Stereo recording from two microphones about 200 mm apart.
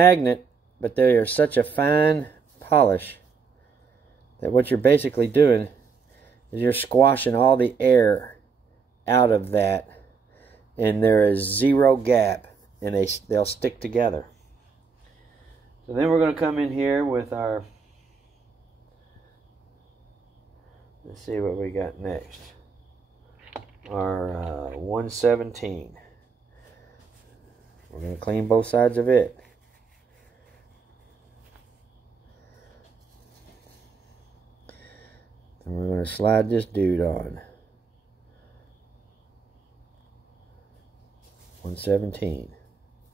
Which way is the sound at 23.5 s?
5° right (ahead or behind).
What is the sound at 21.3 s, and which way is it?
Speech, 5° left (ahead or behind).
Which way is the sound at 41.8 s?
10° left (ahead or behind).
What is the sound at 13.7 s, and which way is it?
Speech, 55° right (ahead or behind).